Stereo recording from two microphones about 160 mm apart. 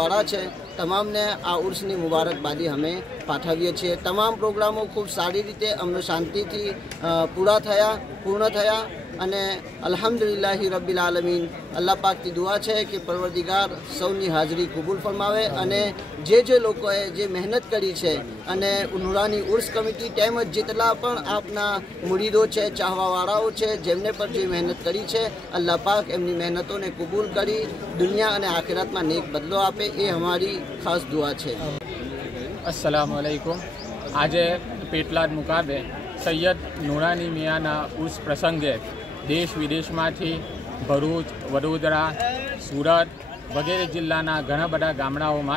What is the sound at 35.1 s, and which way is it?
Speech, 5° right (ahead or behind).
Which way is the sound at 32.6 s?
5° right (ahead or behind).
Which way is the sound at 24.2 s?
30° right (ahead or behind).